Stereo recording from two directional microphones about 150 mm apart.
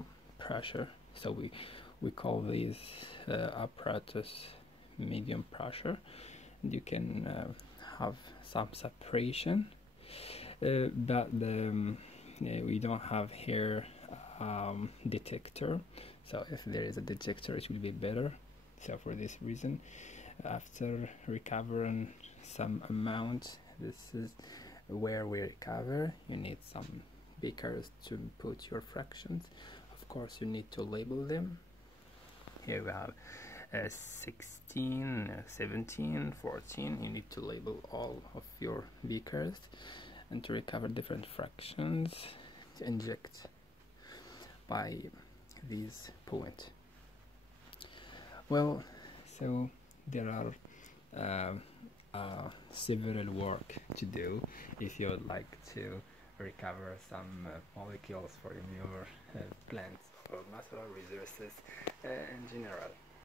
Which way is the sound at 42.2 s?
35° left (ahead or behind).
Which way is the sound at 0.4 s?
35° left (ahead or behind).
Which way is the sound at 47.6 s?
35° left (ahead or behind).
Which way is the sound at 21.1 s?
50° left (ahead or behind).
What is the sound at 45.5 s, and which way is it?
Speech, 25° left (ahead or behind).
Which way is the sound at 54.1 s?
70° left (ahead or behind).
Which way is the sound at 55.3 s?
25° left (ahead or behind).